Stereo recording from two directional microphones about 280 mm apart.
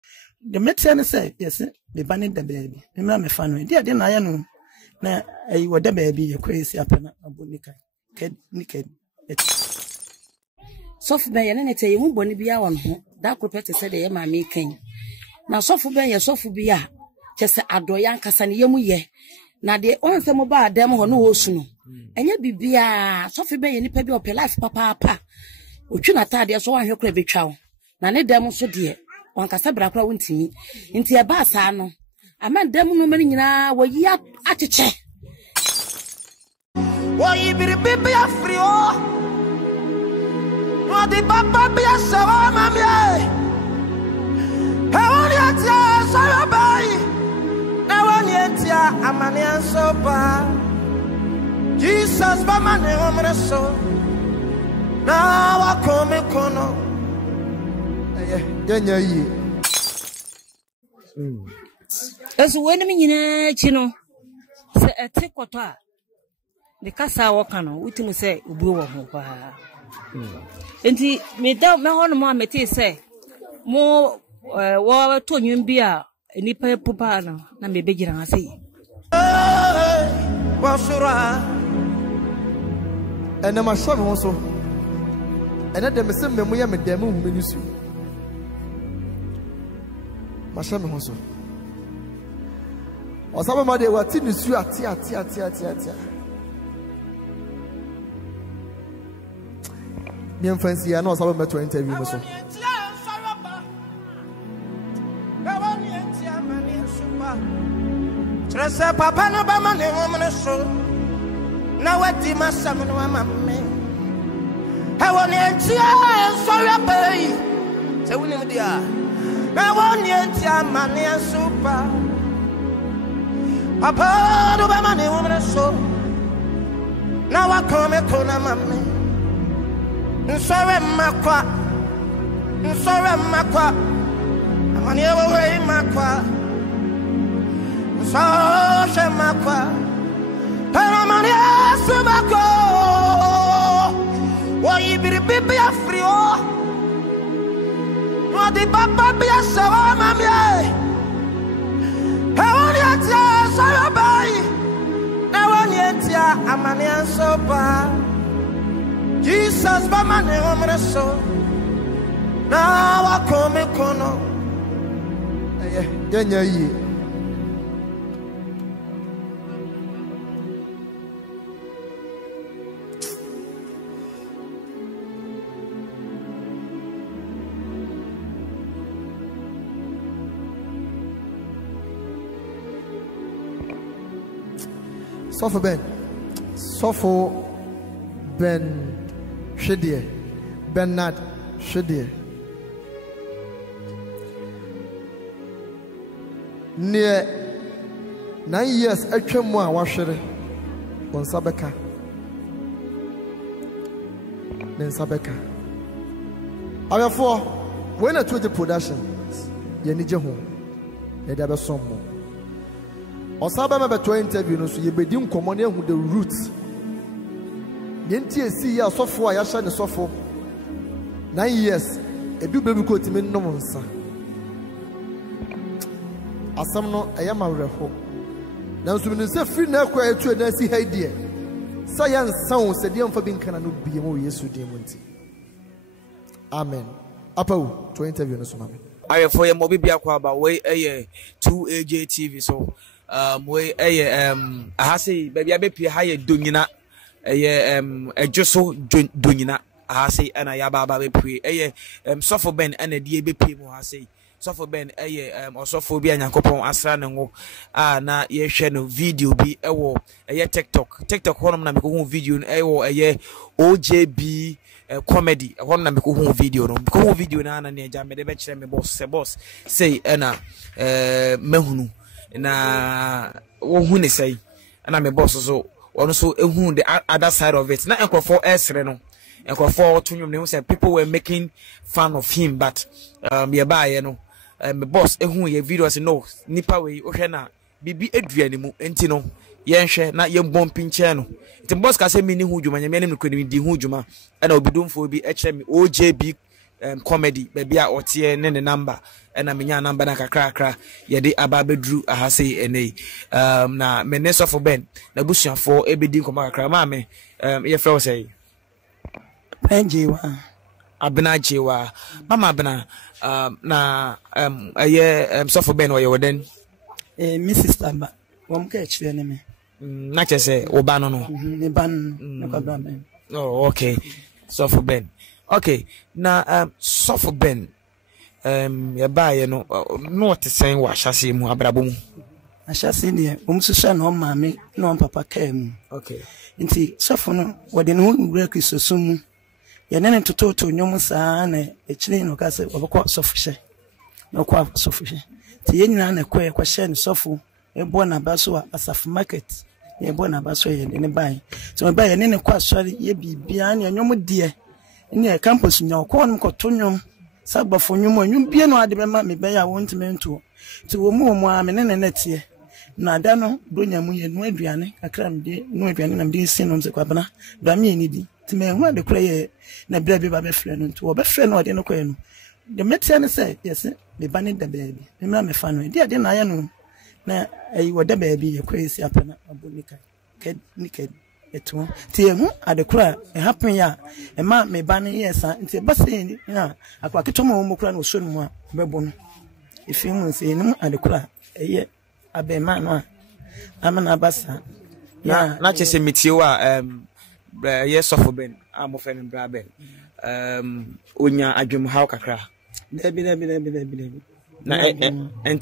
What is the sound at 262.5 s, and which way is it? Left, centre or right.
A man's voice, right.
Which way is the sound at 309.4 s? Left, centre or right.
Right.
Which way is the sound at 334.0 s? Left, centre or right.
Right.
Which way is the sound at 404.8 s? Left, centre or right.
Right.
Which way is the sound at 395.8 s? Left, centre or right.
Right.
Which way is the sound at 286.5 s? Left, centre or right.
Right.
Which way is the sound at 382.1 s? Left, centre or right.
Right.